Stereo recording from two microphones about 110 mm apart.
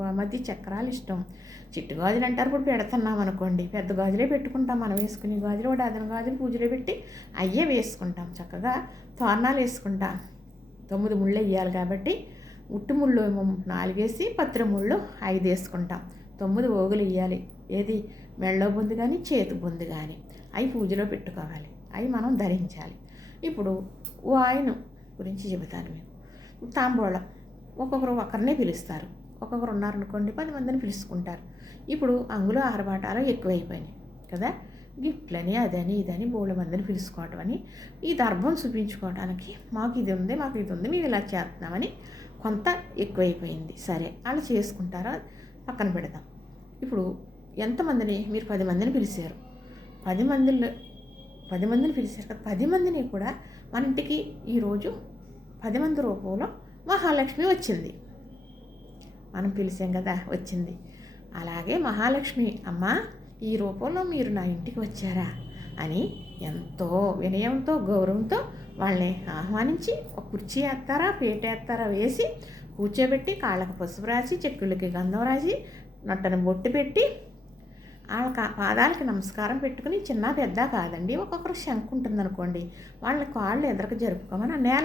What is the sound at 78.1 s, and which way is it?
A woman's voice, 25° right (ahead or behind).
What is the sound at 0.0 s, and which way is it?
A woman's voice, 30° right (ahead or behind).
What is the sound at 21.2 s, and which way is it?
A woman's voice, 30° right (ahead or behind).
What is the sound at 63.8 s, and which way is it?
A woman's voice, 35° right (ahead or behind).